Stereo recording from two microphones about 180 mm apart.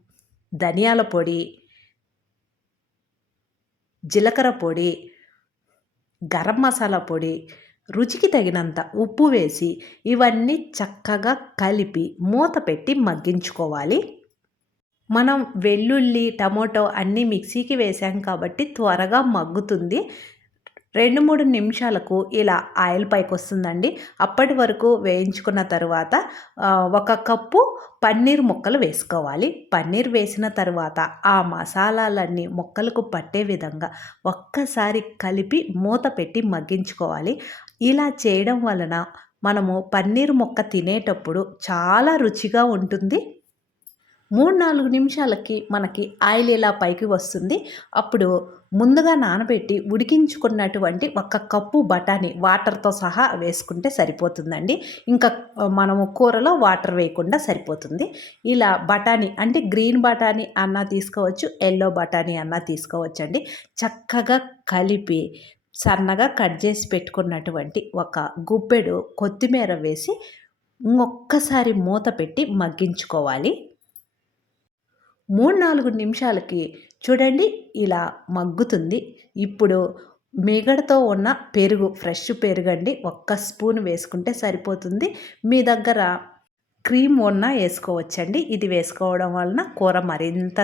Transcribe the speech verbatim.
ధనియాల పొడి, జీలకర్ర పొడి, గరం మసాలా పొడి, రుచికి తగినంత ఉప్పు వేసి ఇవన్నీ చక్కగా కలిపి మూత పెట్టి మగ్గించుకోవాలి. మనం వెల్లుల్లి, టమోటో అన్నీ మిక్సీకి వేసాం కాబట్టి త్వరగా మగ్గుతుంది. రెండు మూడు నిమిషాలకు ఇలా ఆయిల్ పైకి వస్తుందండి. అప్పటి వరకు వేయించుకున్న తర్వాత ఒక కప్పు పన్నీర్ ముక్కలు వేసుకోవాలి. పన్నీర్ వేసిన తర్వాత ఆ మసాలాలన్నీ ముక్కలకు పట్టే విధంగా ఒక్కసారి కలిపి మూత పెట్టి మగ్గించుకోవాలి. ఇలా చేయడం వలన మనము పన్నీర్ ముక్క తినేటప్పుడు చాలా రుచిగా ఉంటుంది. మూడు నాలుగు నిమిషాలకి మనకి ఆయిల్ ఇలా పైకి వస్తుంది. అప్పుడు ముందుగా నానబెట్టి ఉడికించుకున్నటువంటి ఒక కప్పు బఠానీ వాటర్తో సహా వేసుకుంటే సరిపోతుందండి. ఇంకా మనము కూరలో వాటర్ వేయకుండా సరిపోతుంది. ఇలా బఠానీ అంటే గ్రీన్ బఠానీ అన్నా తీసుకోవచ్చు, ఎల్లో బఠానీ అన్నా తీసుకోవచ్చు అండి. చక్కగా కలిపి సన్నగా కట్ చేసి పెట్టుకున్నటువంటి ఒక గుప్పెడు కొత్తిమీర వేసి ఒక్కసారి మూత పెట్టి మగ్గించుకోవాలి. మూడు నాలుగు నిమిషాలకి చూడండి ఇలా మగ్గుతుంది. ఇప్పుడు మిగడతో ఉన్న పెరుగు, ఫ్రెష్ పెరుగండి, ఒక్క స్పూన్ వేసుకుంటే సరిపోతుంది. మీ దగ్గర క్రీమ్ ఉన్నా వేసుకోవచ్చండి. ఇది వేసుకోవడం వలన కూర మరింత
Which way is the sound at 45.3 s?
20° left (ahead or behind).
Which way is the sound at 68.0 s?
20° left (ahead or behind).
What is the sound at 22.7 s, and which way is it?
A woman's voice, 15° left (ahead or behind).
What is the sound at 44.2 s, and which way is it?
A woman's voice, 20° left (ahead or behind).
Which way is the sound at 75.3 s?
15° left (ahead or behind).